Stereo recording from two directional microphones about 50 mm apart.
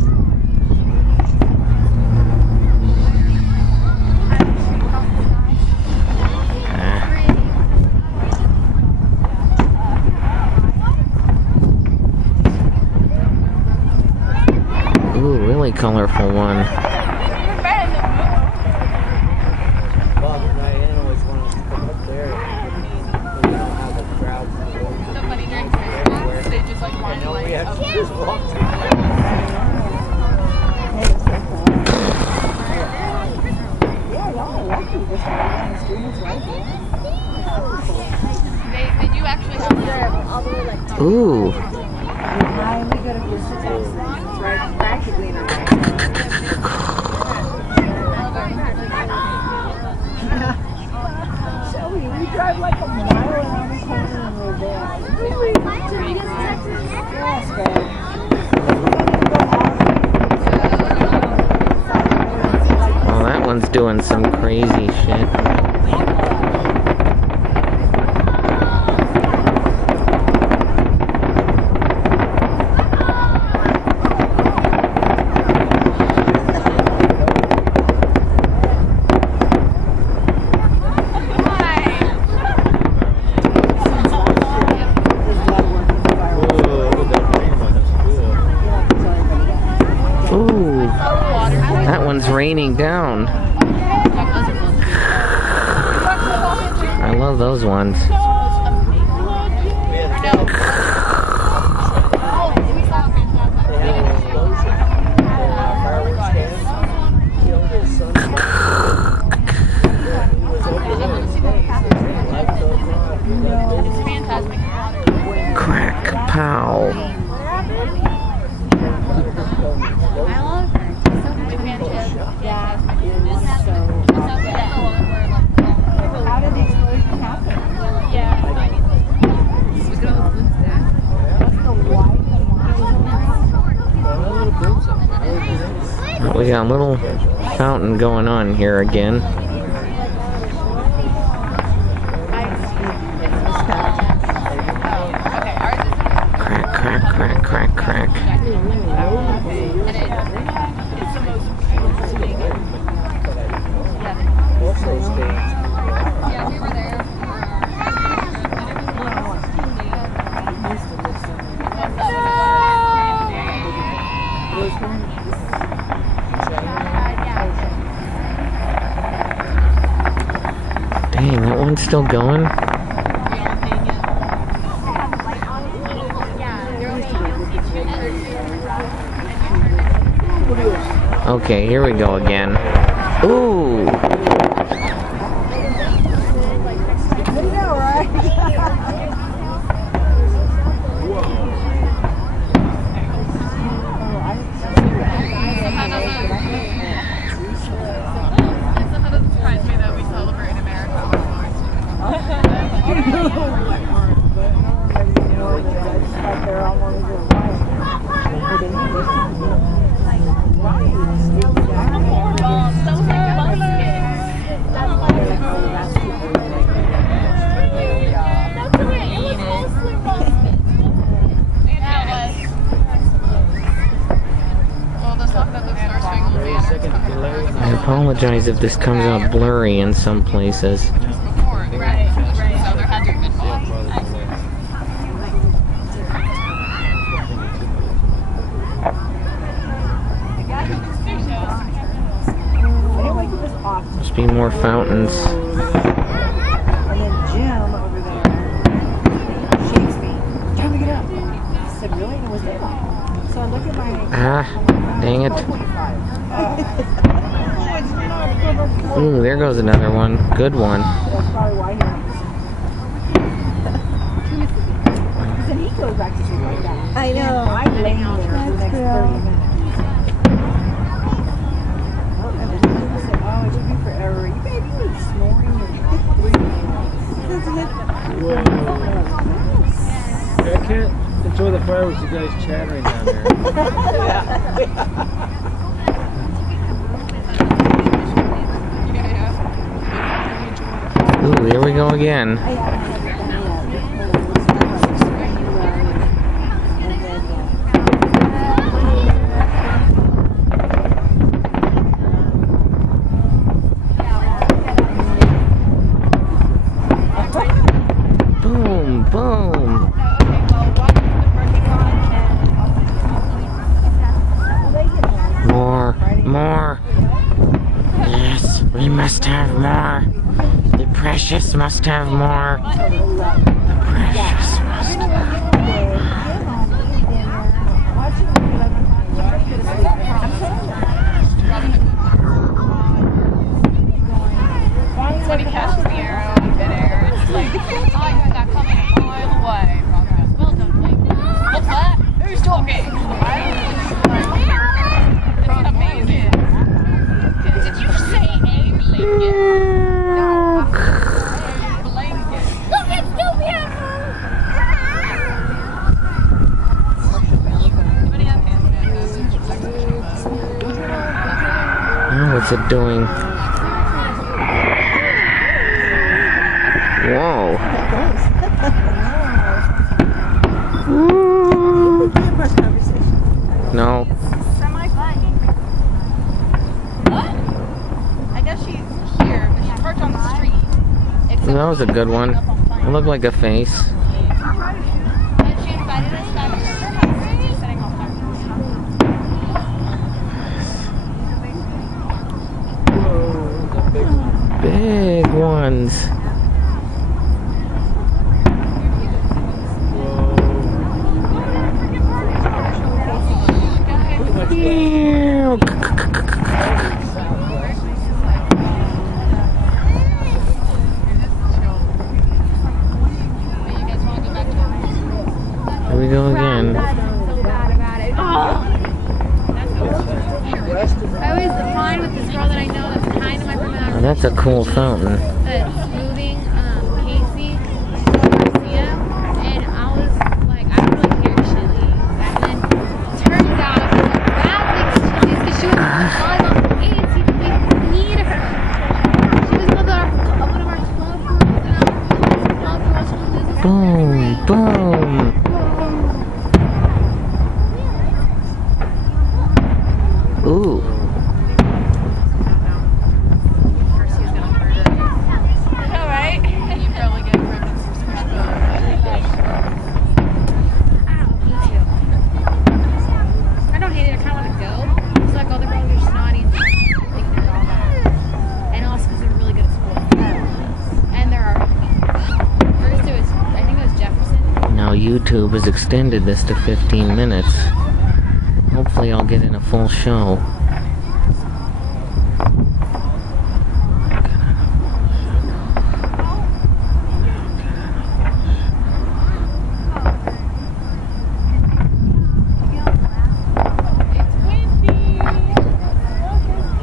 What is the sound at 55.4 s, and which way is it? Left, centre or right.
Chop, left.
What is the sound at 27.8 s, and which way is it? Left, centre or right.
Speech, right.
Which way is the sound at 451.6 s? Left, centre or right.
Centre.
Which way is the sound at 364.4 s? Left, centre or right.
Centre.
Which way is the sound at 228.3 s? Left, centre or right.
Right.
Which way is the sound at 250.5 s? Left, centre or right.
Left.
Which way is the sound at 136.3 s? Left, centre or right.
Centre.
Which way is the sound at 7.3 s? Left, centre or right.
Centre.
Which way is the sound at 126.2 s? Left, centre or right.
Left.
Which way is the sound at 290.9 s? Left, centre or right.
Centre.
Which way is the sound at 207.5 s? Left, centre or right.
Left.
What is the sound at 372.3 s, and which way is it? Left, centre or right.
Basketball bounce, left.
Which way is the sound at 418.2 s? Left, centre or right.
Right.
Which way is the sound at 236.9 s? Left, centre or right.
Right.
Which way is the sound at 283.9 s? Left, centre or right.
Left.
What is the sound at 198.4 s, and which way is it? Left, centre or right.
Fireworks, centre.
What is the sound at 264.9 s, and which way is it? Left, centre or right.
Vehicle, centre.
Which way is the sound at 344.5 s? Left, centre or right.
Right.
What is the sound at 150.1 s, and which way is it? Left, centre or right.
Run, centre.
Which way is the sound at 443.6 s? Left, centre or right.
Right.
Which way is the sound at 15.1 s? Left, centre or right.
Right.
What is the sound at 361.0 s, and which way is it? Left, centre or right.
Vehicle, centre.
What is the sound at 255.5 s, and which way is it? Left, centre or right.
Vehicle, left.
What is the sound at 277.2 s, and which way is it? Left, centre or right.
Speech, left.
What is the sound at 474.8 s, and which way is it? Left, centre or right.
Speech, right.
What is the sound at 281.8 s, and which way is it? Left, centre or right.
Speech, centre.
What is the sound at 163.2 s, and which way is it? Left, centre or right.
Run, right.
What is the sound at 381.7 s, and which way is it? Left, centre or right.
Speech, right.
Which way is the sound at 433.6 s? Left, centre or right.
Centre.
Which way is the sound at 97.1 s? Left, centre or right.
Right.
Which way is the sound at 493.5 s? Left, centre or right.
Centre.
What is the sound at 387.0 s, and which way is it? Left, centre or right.
Fireworks, centre.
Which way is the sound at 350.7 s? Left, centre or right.
Right.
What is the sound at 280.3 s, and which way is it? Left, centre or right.
Speech, centre.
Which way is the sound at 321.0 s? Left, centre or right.
Right.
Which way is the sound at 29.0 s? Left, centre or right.
Right.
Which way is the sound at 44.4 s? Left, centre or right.
Left.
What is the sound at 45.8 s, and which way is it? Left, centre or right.
Beatboxing, right.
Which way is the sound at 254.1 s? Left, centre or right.
Right.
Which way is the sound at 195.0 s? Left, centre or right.
Right.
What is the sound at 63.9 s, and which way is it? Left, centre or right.
Speech, right.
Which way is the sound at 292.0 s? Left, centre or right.
Right.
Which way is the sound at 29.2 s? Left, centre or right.
Left.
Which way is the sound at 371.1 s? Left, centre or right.
Right.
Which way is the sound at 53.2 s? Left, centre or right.
Left.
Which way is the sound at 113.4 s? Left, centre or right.
Left.